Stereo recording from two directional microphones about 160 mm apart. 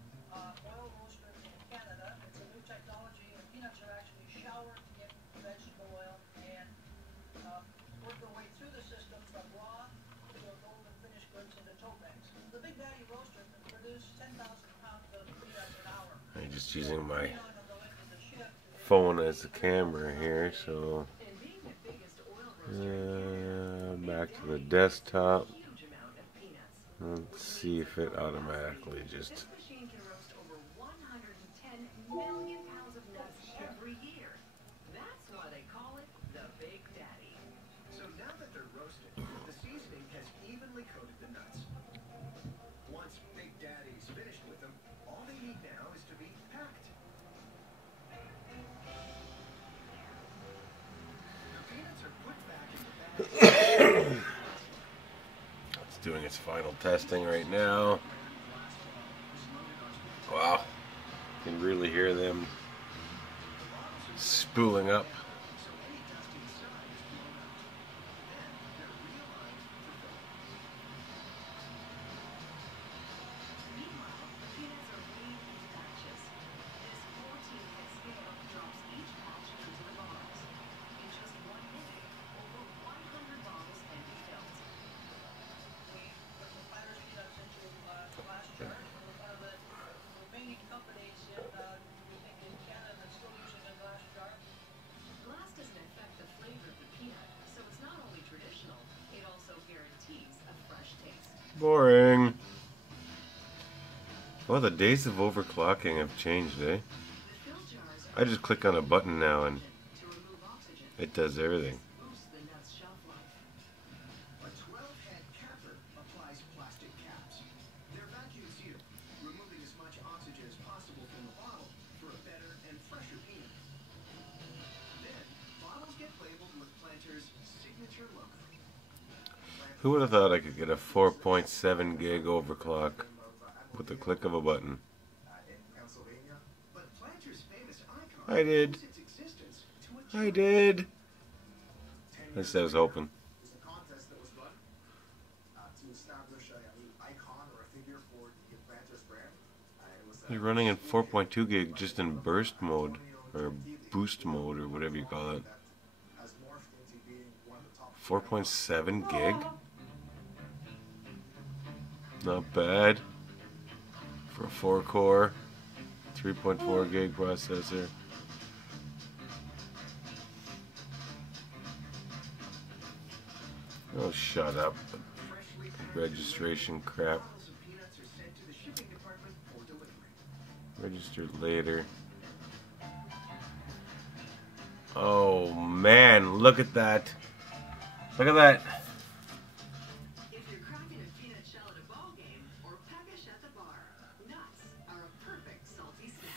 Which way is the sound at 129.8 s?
5° right (ahead or behind).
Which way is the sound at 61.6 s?
5° right (ahead or behind).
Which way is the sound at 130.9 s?
10° right (ahead or behind).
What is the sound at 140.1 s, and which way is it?
Speech, 5° left (ahead or behind).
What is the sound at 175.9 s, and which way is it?
Speech, 30° right (ahead or behind).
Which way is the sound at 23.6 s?
20° right (ahead or behind).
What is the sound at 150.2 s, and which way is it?
Speech, 5° right (ahead or behind).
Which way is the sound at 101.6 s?
Centre (ahead or behind).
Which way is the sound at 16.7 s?
20° right (ahead or behind).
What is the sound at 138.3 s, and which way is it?
Speech, centre (ahead or behind).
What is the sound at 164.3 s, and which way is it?
Speech, 5° left (ahead or behind).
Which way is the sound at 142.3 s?
Centre (ahead or behind).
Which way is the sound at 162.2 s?
5° right (ahead or behind).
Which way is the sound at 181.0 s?
30° right (ahead or behind).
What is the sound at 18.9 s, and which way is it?
Speech, 20° right (ahead or behind).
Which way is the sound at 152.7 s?
5° right (ahead or behind).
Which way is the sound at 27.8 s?
25° right (ahead or behind).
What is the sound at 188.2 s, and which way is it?
Speech, 10° right (ahead or behind).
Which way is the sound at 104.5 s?
5° right (ahead or behind).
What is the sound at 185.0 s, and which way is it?
Speech, 30° right (ahead or behind).